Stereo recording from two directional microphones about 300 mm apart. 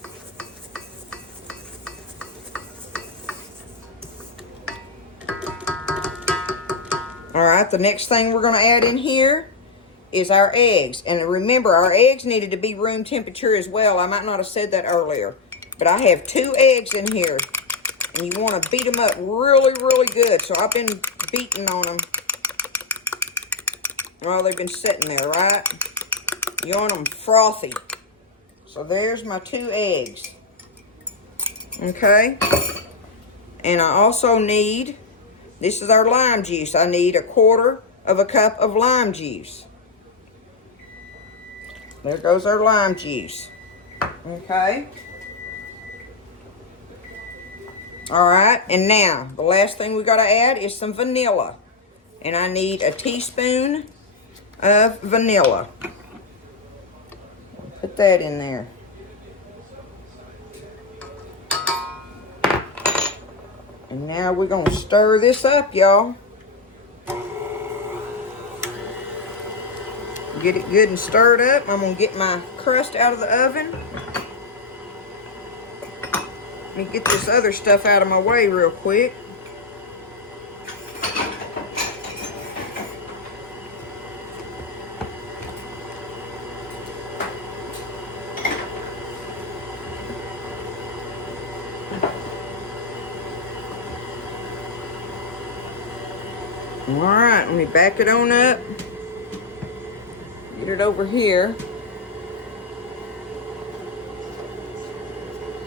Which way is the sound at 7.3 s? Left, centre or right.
Left.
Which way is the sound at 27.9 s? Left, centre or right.
Centre.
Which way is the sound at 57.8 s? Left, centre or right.
Centre.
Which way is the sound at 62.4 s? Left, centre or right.
Centre.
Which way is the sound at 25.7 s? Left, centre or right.
Centre.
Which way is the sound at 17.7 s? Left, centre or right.
Centre.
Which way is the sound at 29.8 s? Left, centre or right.
Centre.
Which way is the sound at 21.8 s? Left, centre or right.
Centre.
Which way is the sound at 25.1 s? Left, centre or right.
Left.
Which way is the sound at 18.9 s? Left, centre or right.
Left.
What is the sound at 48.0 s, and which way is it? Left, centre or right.
Speech, centre.